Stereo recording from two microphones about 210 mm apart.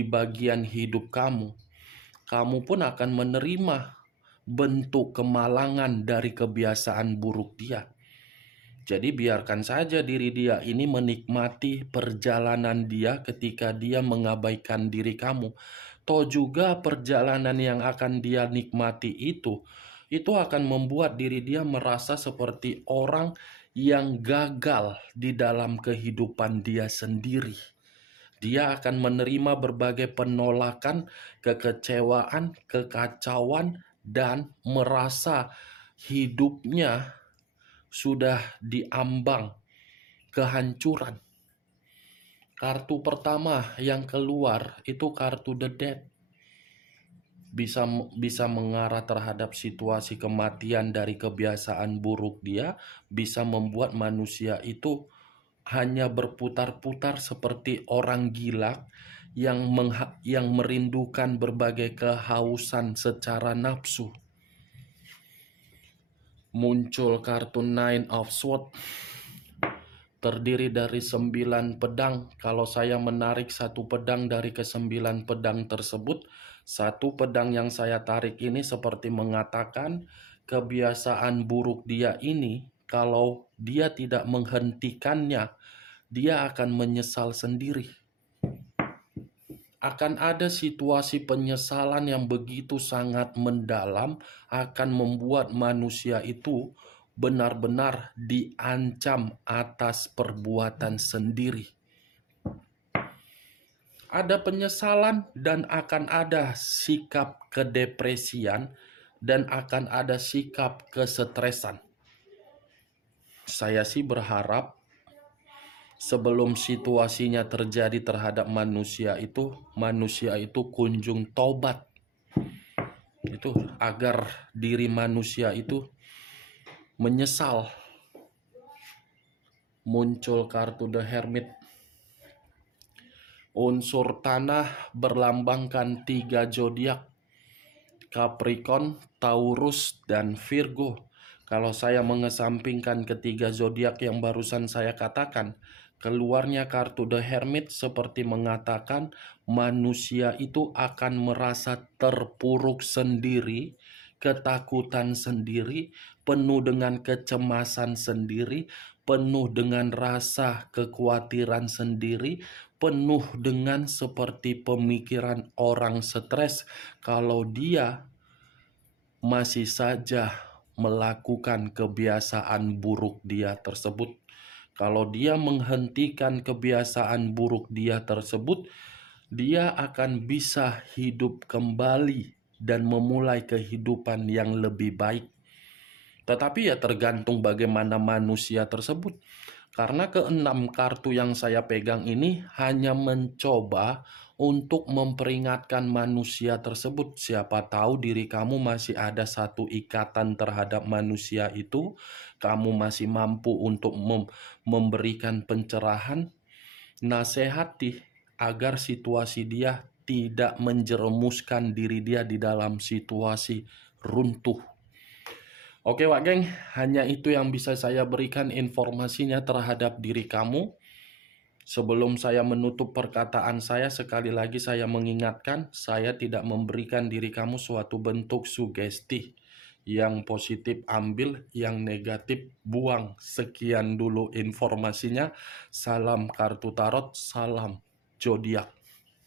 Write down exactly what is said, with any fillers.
di bagian hidup kamu, kamu pun akan menerima bentuk kemalangan dari kebiasaan buruk dia. Jadi biarkan saja diri dia ini menikmati perjalanan dia ketika dia mengabaikan diri kamu. Toh juga perjalanan yang akan dia nikmati itu, itu akan membuat diri dia merasa seperti orang yang gagal di dalam kehidupan dia sendiri. Dia akan menerima berbagai penolakan, kekecewaan, kekacauan, dan merasa hidupnya sudah diambang kehancuran. Kartu pertama yang keluar itu kartu The Death. Bisa bisa mengarah terhadap situasi kematian dari kebiasaan buruk dia, bisa membuat manusia itu hanya berputar-putar seperti orang gila yang mengha- yang merindukan berbagai kehausan secara nafsu. Muncul kartu Nine of Swords, terdiri dari sembilan pedang. Kalau saya menarik satu pedang dari kesembilan pedang tersebut, satu pedang yang saya tarik ini seperti mengatakan kebiasaan buruk dia ini, kalau dia tidak menghentikannya, dia akan menyesal sendiri. Akan ada situasi penyesalan yang begitu sangat mendalam, akan membuat manusia itu benar-benar diancam atas perbuatan sendiri. Ada penyesalan dan akan ada sikap kedepresian dan akan ada sikap kesetresan. Saya sih berharap sebelum situasinya terjadi terhadap manusia itu, manusia itu kunjung taubat. Itu agar diri manusia itu menyesal. Muncul kartu The Hermit. Unsur tanah berlambangkan tiga zodiak, Capricorn, Taurus, dan Virgo. Kalau saya mengesampingkan ketiga zodiak yang barusan saya katakan, keluarnya kartu The Hermit seperti mengatakan manusia itu akan merasa terpuruk sendiri, ketakutan sendiri, penuh dengan kecemasan sendiri, penuh dengan rasa kekhawatiran sendiri, penuh dengan seperti pemikiran orang stres kalau dia masih saja melakukan kebiasaan buruk dia tersebut. Kalau dia menghentikan kebiasaan buruk dia tersebut, dia akan bisa hidup kembali dan memulai kehidupan yang lebih baik. Tetapi ya tergantung bagaimana manusia tersebut. Karena keenam kartu yang saya pegang ini hanya mencoba untuk memperingatkan manusia tersebut. Siapa tahu diri kamu masih ada satu ikatan terhadap manusia itu. Kamu masih mampu untuk mem memberikan pencerahan, nasihati agar situasi dia tidak menjerumuskan diri dia di dalam situasi runtuh. Oke Wak Geng, hanya itu yang bisa saya berikan informasinya terhadap diri kamu. Sebelum saya menutup perkataan saya, sekali lagi saya mengingatkan, saya tidak memberikan diri kamu suatu bentuk sugesti. Yang positif ambil, yang negatif buang. Sekian dulu informasinya. Salam kartu tarot, salam zodiak.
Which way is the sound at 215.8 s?
45° right (ahead or behind).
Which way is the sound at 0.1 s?
45° right (ahead or behind).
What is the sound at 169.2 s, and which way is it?
Speech, 50° right (ahead or behind).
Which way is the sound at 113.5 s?
50° right (ahead or behind).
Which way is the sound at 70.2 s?
45° right (ahead or behind).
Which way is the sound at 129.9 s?
55° right (ahead or behind).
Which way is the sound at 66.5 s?
60° right (ahead or behind).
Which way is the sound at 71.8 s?
45° right (ahead or behind).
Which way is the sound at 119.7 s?
50° right (ahead or behind).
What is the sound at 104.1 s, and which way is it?
Speech, 45° right (ahead or behind).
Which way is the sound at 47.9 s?
45° right (ahead or behind).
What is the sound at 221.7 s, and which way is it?
Speech, 45° right (ahead or behind).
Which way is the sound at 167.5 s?
45° right (ahead or behind).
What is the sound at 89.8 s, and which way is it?
Speech, 45° right (ahead or behind).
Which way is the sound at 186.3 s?
45° right (ahead or behind).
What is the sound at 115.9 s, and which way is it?
Speech, 50° right (ahead or behind).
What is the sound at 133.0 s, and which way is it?
Speech, 45° right (ahead or behind).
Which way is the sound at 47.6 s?
45° right (ahead or behind).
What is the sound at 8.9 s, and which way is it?
Speech, 45° right (ahead or behind).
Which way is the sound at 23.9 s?
55° right (ahead or behind).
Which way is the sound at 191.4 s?
50° right (ahead or behind).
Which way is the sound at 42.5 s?
45° right (ahead or behind).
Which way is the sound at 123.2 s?
45° right (ahead or behind).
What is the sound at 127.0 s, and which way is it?
Speech, 50° right (ahead or behind).